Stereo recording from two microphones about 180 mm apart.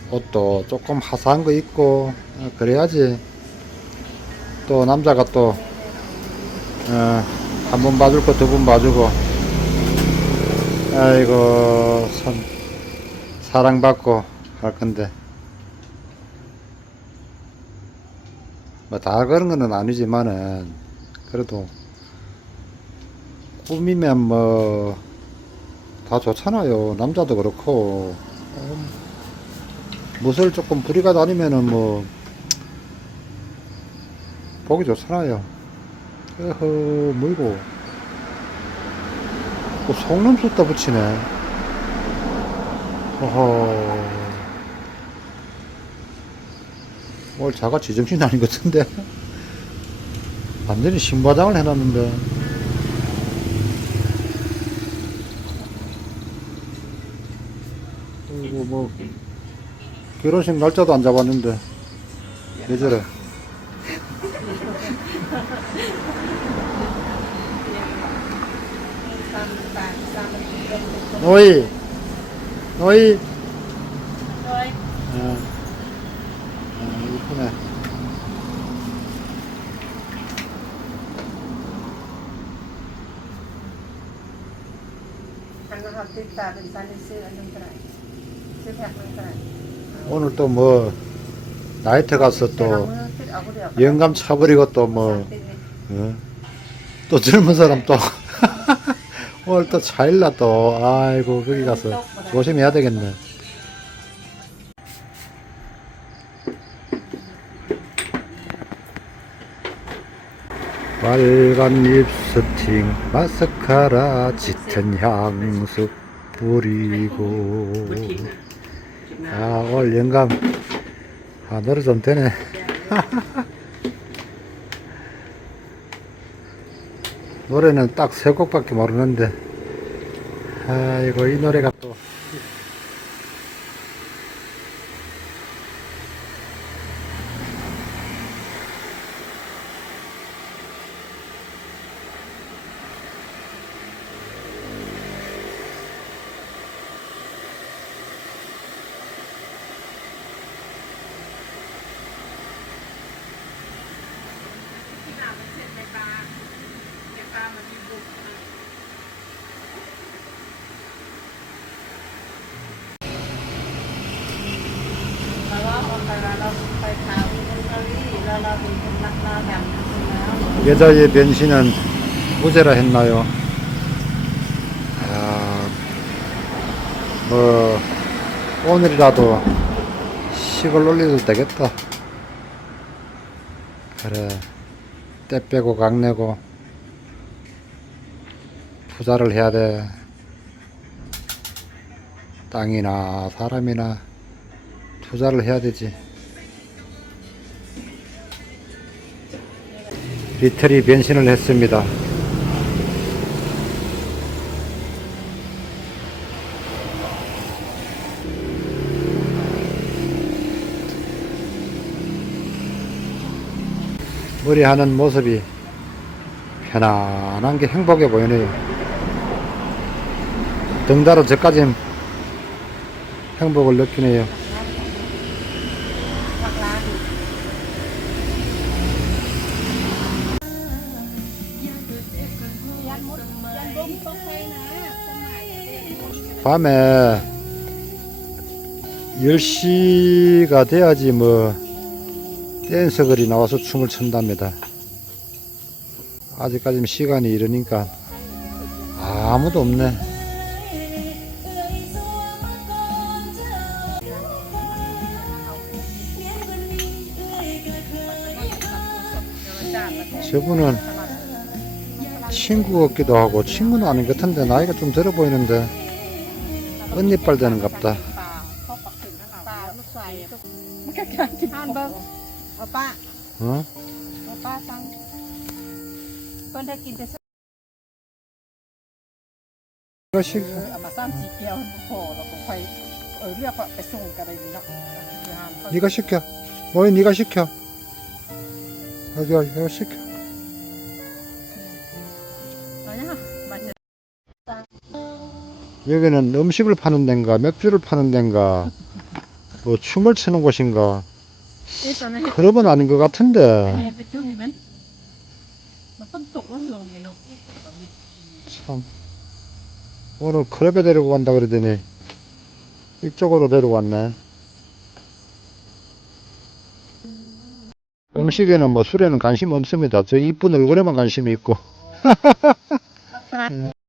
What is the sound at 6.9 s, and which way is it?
Speech, centre (ahead or behind).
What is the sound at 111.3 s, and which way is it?
Speech, 20° right (ahead or behind).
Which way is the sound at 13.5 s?
Centre (ahead or behind).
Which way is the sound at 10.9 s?
Centre (ahead or behind).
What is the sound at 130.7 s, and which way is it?
Speech, 20° right (ahead or behind).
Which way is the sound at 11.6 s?
5° left (ahead or behind).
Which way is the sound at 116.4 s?
20° right (ahead or behind).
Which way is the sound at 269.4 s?
10° right (ahead or behind).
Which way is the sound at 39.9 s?
Centre (ahead or behind).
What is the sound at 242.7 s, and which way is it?
Speech, centre (ahead or behind).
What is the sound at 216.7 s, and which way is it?
A man's voice, 5° right (ahead or behind).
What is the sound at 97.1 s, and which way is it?
Speech, 5° right (ahead or behind).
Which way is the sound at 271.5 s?
5° right (ahead or behind).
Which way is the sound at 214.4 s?
5° right (ahead or behind).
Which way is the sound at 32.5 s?
5° right (ahead or behind).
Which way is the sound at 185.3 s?
Centre (ahead or behind).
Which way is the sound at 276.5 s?
10° right (ahead or behind).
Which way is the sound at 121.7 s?
20° right (ahead or behind).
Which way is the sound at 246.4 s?
Centre (ahead or behind).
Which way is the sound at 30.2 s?
Centre (ahead or behind).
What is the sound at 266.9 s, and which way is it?
Speech, centre (ahead or behind).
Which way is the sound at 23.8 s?
Centre (ahead or behind).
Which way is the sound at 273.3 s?
Centre (ahead or behind).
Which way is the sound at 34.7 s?
5° right (ahead or behind).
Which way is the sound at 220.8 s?
5° right (ahead or behind).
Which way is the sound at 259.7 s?
5° right (ahead or behind).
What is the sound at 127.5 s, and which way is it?
Speech, 20° right (ahead or behind).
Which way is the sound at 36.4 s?
5° right (ahead or behind).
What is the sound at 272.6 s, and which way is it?
Speech, 20° right (ahead or behind).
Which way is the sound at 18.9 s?
5° right (ahead or behind).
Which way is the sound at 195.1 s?
Centre (ahead or behind).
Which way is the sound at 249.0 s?
5° right (ahead or behind).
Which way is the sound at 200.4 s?
10° right (ahead or behind).